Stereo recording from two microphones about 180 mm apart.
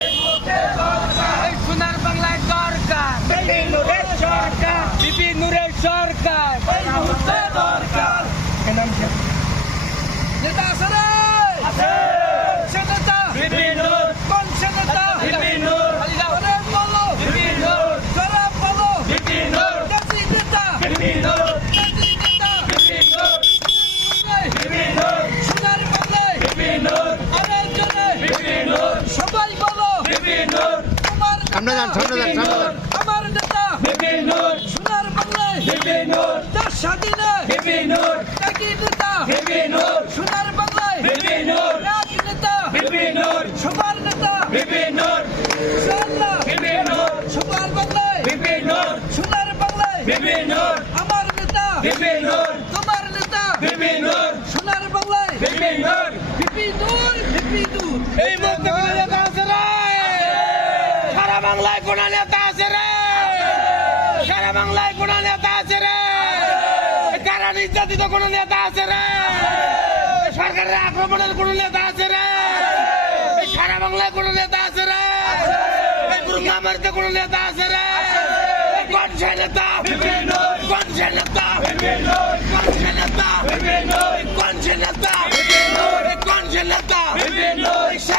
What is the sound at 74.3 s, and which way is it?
Music, 75° right (ahead or behind).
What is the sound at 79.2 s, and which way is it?
Music, 65° right (ahead or behind).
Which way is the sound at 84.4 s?
60° right (ahead or behind).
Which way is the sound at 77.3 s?
65° right (ahead or behind).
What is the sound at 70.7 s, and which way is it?
A man's voice, 25° right (ahead or behind).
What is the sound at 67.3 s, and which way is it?
Speech, 75° right (ahead or behind).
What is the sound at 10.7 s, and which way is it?
Vehicle, 50° right (ahead or behind).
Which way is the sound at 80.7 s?
65° right (ahead or behind).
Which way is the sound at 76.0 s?
75° right (ahead or behind).